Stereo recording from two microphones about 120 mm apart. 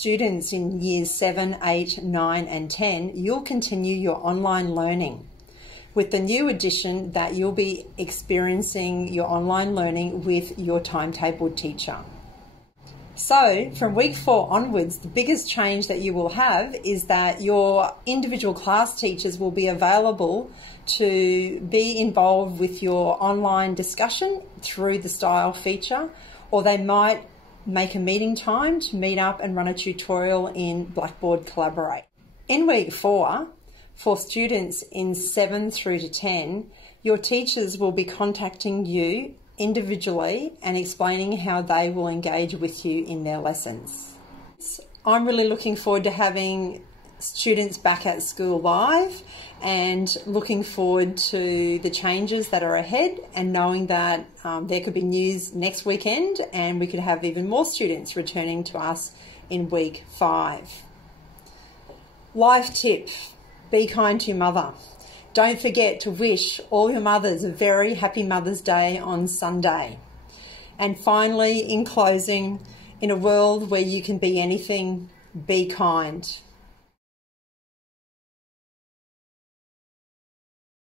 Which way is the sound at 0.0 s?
50° left (ahead or behind).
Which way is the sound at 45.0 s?
45° left (ahead or behind).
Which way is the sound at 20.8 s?
50° left (ahead or behind).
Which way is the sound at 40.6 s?
50° left (ahead or behind).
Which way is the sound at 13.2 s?
50° left (ahead or behind).